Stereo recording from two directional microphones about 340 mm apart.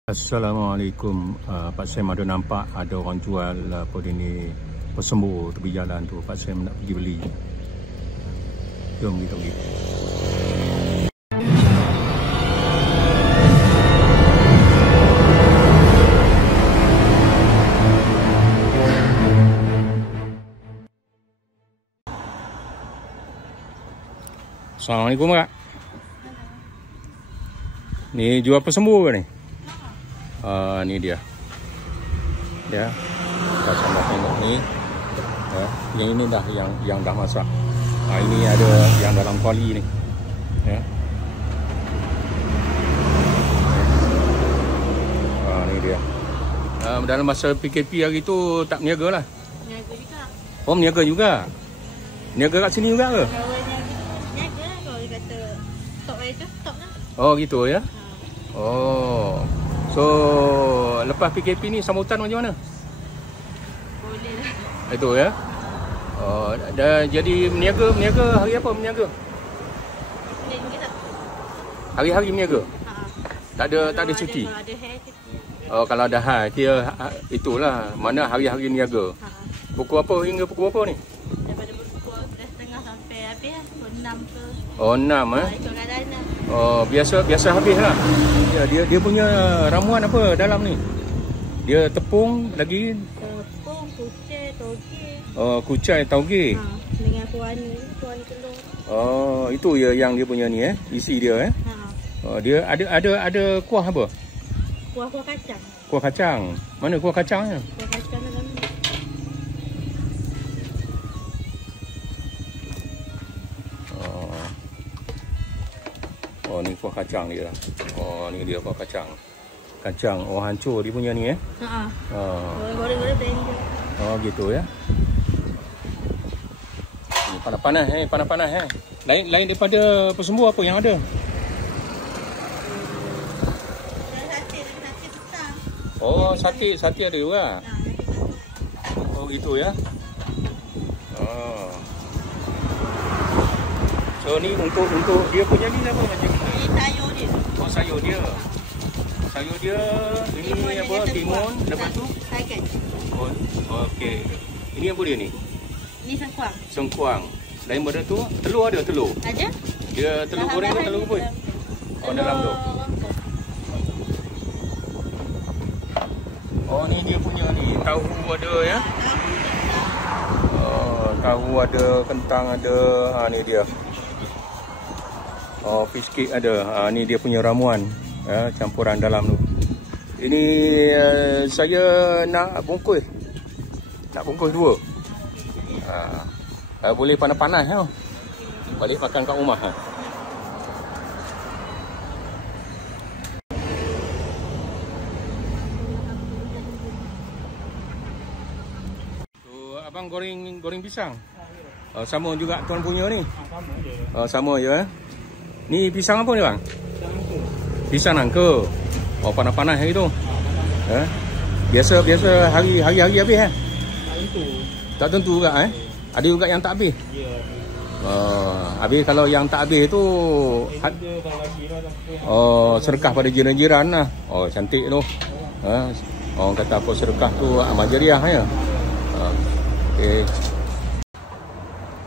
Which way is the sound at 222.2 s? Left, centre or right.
Centre.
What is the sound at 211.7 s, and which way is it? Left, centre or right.
Speech, centre.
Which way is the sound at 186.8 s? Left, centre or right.
Centre.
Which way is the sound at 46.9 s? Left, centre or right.
Centre.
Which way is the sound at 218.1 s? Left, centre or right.
Centre.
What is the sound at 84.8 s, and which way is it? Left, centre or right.
A man's voice, centre.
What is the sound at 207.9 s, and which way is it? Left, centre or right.
Speech, centre.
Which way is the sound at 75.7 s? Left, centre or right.
Centre.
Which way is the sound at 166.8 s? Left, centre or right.
Centre.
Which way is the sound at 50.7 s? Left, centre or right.
Centre.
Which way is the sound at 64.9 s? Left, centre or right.
Centre.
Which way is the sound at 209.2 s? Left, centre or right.
Centre.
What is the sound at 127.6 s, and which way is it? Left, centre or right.
A man's voice, centre.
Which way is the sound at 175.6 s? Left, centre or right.
Centre.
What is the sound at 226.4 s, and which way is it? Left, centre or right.
Speech, centre.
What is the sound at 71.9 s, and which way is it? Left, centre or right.
A man's voice, centre.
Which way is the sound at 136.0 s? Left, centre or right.
Centre.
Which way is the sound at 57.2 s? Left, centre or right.
Centre.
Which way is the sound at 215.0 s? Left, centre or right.
Centre.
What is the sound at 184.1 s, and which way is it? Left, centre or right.
Mantra, centre.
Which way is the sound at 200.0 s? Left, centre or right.
Centre.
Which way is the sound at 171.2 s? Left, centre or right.
Centre.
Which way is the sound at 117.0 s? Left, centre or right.
Centre.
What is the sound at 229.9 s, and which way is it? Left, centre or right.
Speech, centre.